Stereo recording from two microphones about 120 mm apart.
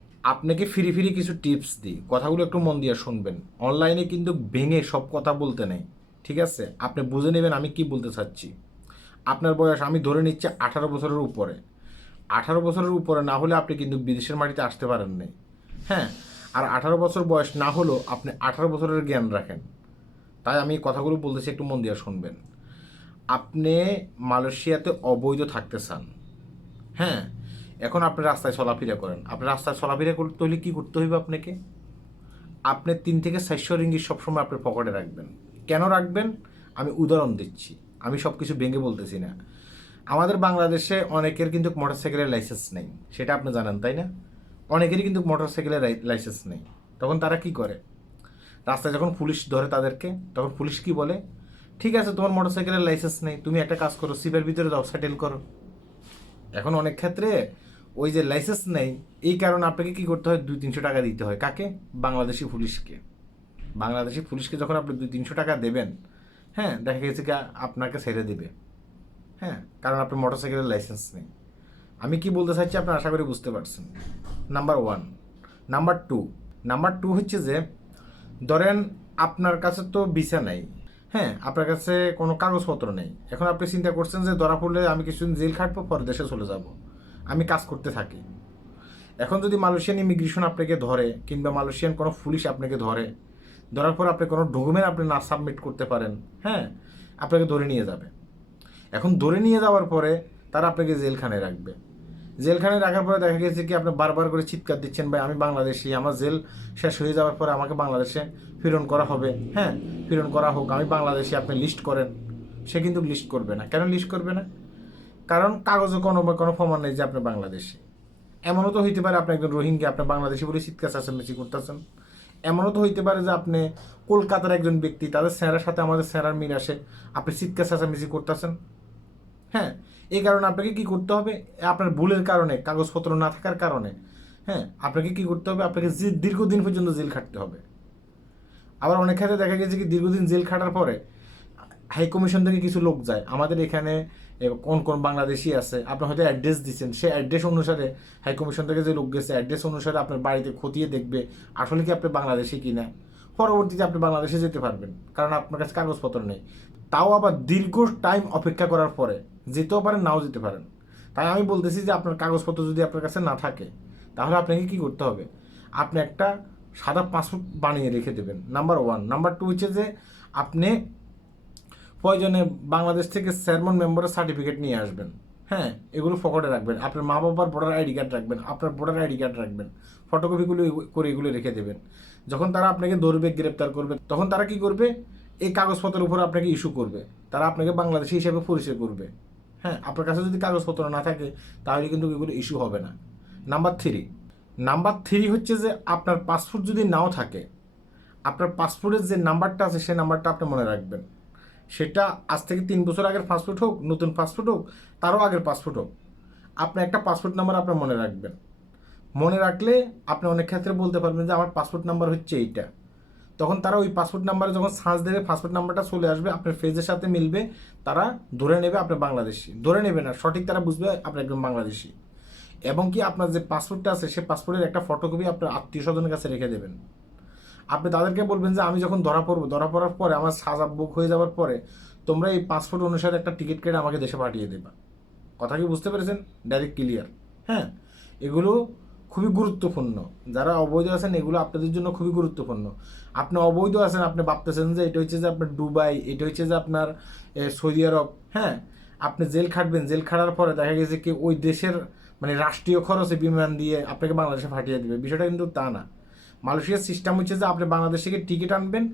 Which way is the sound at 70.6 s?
20° right (ahead or behind).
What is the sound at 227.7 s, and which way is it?
Speech, 20° right (ahead or behind).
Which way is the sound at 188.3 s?
20° right (ahead or behind).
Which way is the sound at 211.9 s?
25° right (ahead or behind).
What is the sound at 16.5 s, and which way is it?
A man's voice, 10° right (ahead or behind).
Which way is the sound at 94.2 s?
15° right (ahead or behind).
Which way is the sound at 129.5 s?
15° right (ahead or behind).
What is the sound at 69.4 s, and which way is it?
Speech, 20° right (ahead or behind).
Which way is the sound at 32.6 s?
15° right (ahead or behind).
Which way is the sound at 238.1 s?
20° right (ahead or behind).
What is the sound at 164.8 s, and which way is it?
A man's voice, 15° right (ahead or behind).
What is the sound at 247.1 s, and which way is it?
A man's voice, 25° right (ahead or behind).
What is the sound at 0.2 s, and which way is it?
A man's voice, 10° right (ahead or behind).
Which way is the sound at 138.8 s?
20° right (ahead or behind).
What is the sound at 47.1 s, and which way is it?
Speech, 15° right (ahead or behind).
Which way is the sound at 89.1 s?
20° right (ahead or behind).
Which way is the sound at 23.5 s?
15° right (ahead or behind).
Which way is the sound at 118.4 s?
15° right (ahead or behind).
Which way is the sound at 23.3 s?
15° right (ahead or behind).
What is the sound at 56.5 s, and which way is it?
Speech, 15° right (ahead or behind).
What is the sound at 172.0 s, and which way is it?
A man's voice, 20° right (ahead or behind).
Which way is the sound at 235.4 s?
15° right (ahead or behind).